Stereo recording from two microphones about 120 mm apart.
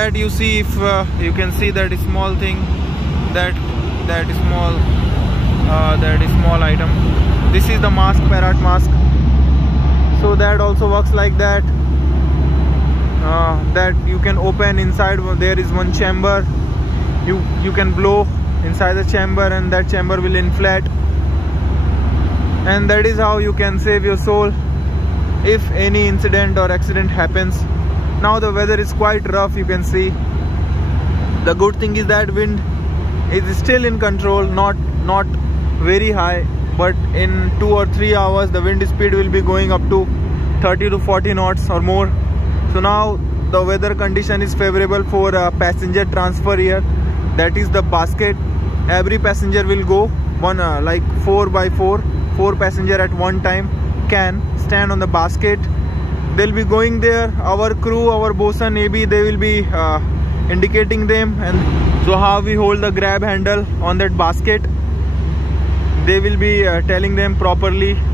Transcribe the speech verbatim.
That you see, if uh, you can see that small thing, that that small uh, that small item. This is the mask, parrot mask. So that also works like that. Uh, that you can open inside. There is one chamber. You you can blow inside the chamber, and that chamber will inflate. And that is how you can save your soul if any incident or accident happens. Now the weather is quite rough, you can see. The good thing is that wind is still in control, not not very high, but in two or three hours the wind speed will be going up to thirty to forty knots or more. So now the weather condition is favorable for uh, passenger transfer here. That is the basket. Every passenger will go one uh, like four by four. Four passenger at one time can stand on the basket. They'll be going there. Our crew, our bosun, maybe they will be uh, indicating them. And so how we hold the grab handle on that basket, they will be uh, telling them properly.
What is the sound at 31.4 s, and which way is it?
Speech, 35° left (ahead or behind).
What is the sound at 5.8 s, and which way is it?
Speech, 5° left (ahead or behind).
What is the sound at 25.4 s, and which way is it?
Speech, 35° left (ahead or behind).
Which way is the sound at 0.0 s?
10° left (ahead or behind).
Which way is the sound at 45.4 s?
25° left (ahead or behind).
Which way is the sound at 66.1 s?
25° left (ahead or behind).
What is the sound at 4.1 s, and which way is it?
Speech, 5° left (ahead or behind).